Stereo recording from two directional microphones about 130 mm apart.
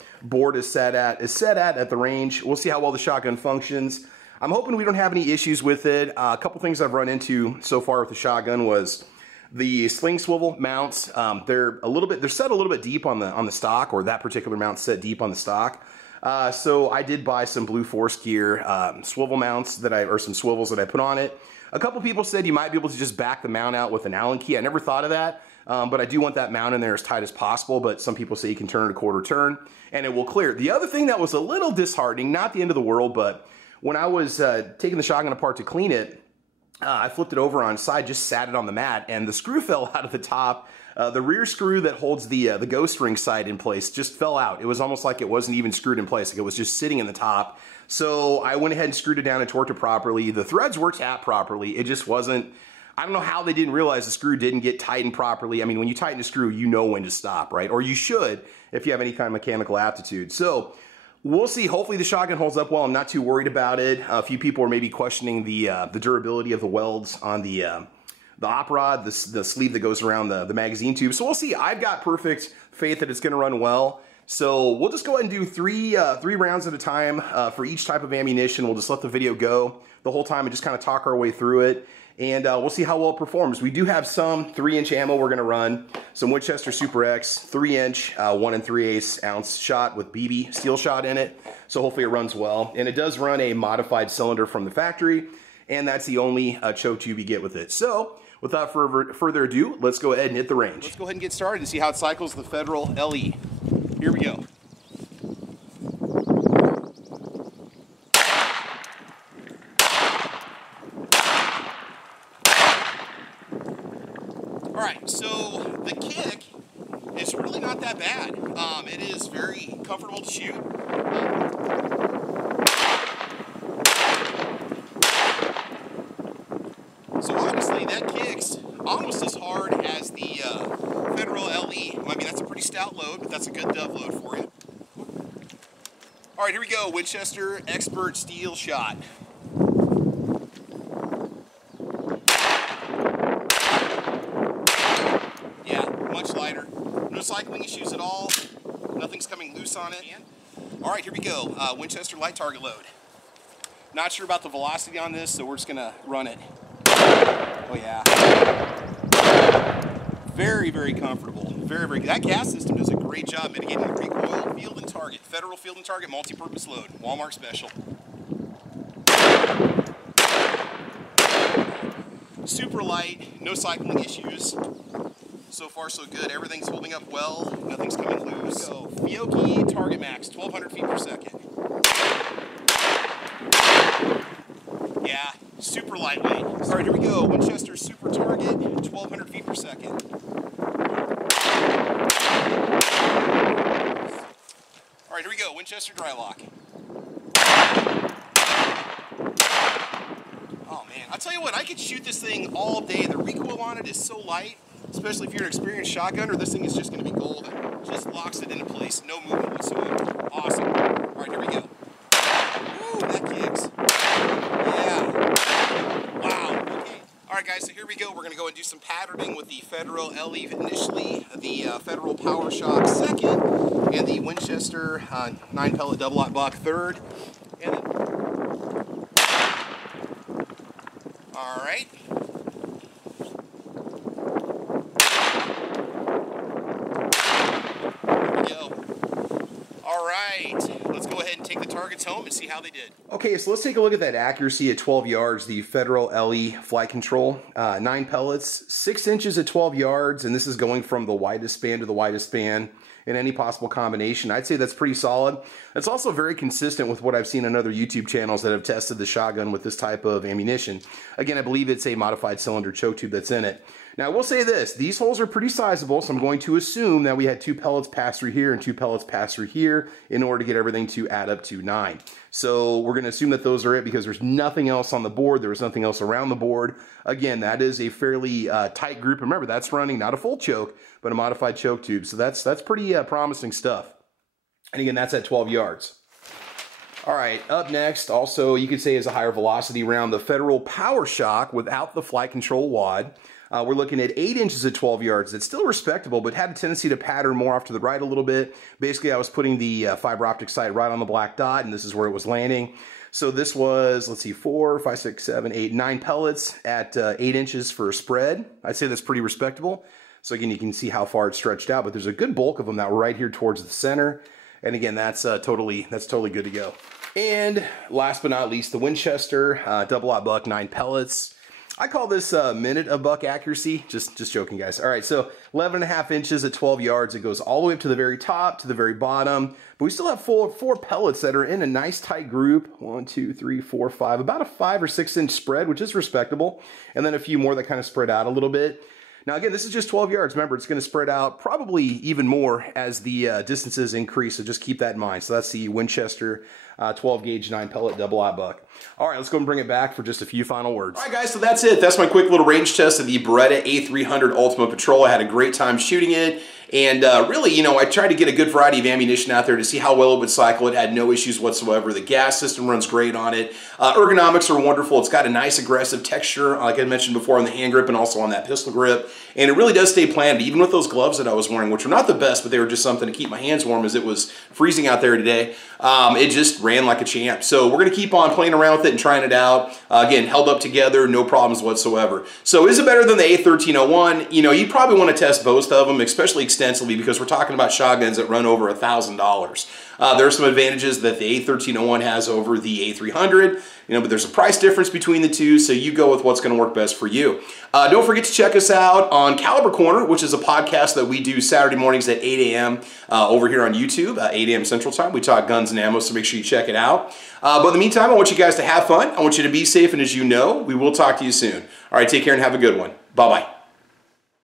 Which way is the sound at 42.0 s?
20° right (ahead or behind).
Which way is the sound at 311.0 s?
45° right (ahead or behind).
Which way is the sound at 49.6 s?
50° right (ahead or behind).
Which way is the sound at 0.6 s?
20° right (ahead or behind).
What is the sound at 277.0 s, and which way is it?
Speech, 20° right (ahead or behind).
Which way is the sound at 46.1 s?
20° right (ahead or behind).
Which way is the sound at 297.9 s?
20° right (ahead or behind).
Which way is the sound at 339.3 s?
20° right (ahead or behind).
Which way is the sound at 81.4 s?
40° right (ahead or behind).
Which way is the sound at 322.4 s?
20° right (ahead or behind).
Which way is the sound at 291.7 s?
20° right (ahead or behind).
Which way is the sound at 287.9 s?
15° right (ahead or behind).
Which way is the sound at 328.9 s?
20° right (ahead or behind).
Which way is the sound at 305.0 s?
45° right (ahead or behind).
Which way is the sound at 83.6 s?
45° right (ahead or behind).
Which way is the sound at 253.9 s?
20° right (ahead or behind).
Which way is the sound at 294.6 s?
40° right (ahead or behind).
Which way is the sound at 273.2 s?
35° right (ahead or behind).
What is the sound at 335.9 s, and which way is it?
Speech, 50° right (ahead or behind).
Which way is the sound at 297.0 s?
50° right (ahead or behind).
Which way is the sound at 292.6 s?
20° right (ahead or behind).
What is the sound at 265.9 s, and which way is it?
Speech, 30° right (ahead or behind).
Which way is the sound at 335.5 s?
40° right (ahead or behind).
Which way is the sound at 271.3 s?
20° right (ahead or behind).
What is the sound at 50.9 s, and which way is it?
Speech, 20° right (ahead or behind).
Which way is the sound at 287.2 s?
20° right (ahead or behind).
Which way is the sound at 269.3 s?
45° right (ahead or behind).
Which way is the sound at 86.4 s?
20° right (ahead or behind).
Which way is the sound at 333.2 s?
40° right (ahead or behind).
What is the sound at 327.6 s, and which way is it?
Speech, 45° right (ahead or behind).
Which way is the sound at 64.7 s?
20° right (ahead or behind).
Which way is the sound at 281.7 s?
20° right (ahead or behind).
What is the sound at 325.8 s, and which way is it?
Speech, 20° right (ahead or behind).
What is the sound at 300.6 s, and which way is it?
Speech, 40° right (ahead or behind).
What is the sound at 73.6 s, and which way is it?
Speech, 20° right (ahead or behind).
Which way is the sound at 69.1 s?
20° right (ahead or behind).